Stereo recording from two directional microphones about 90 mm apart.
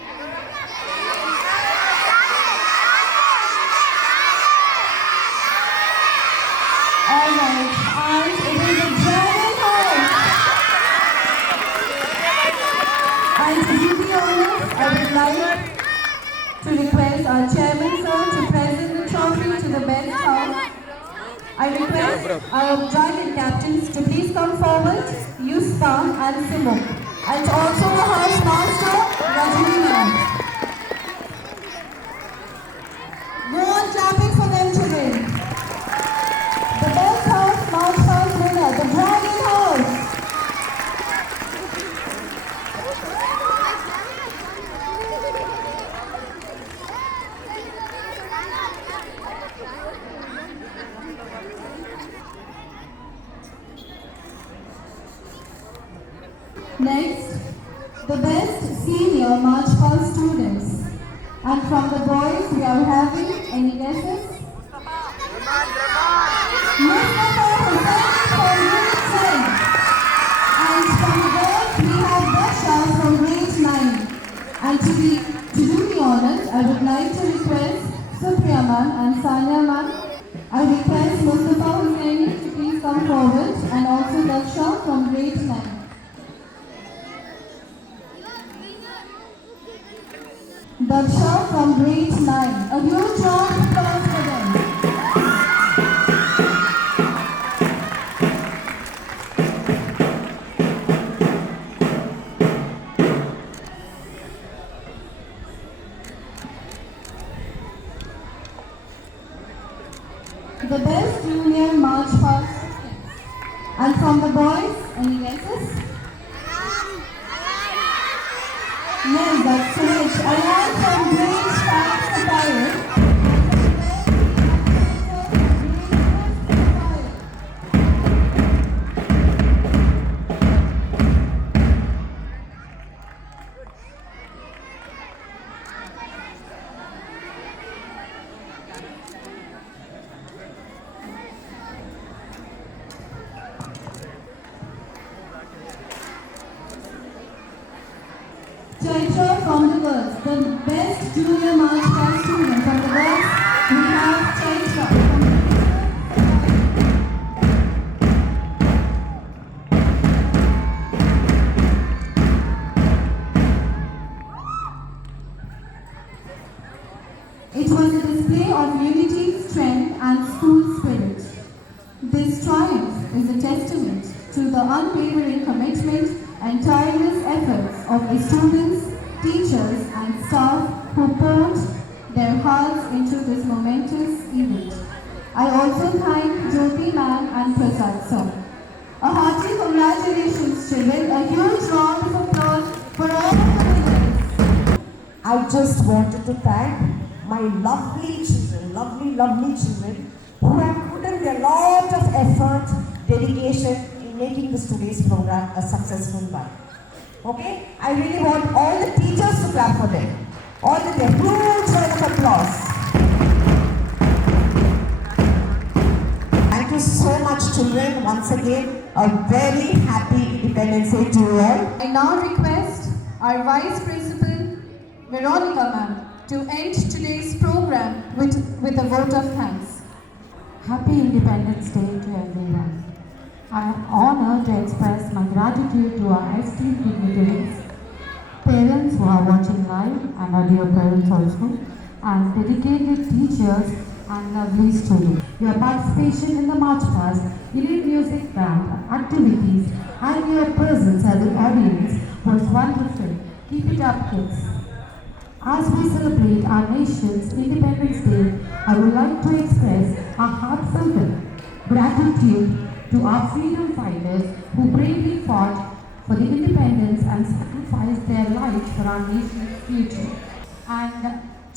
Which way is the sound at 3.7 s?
40° right (ahead or behind).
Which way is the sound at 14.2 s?
40° left (ahead or behind).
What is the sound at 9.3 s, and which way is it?
Crowd, 35° right (ahead or behind).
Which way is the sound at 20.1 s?
10° left (ahead or behind).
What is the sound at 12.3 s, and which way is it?
Run, 10° left (ahead or behind).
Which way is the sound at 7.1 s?
35° right (ahead or behind).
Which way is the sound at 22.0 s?
5° left (ahead or behind).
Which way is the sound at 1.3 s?
40° right (ahead or behind).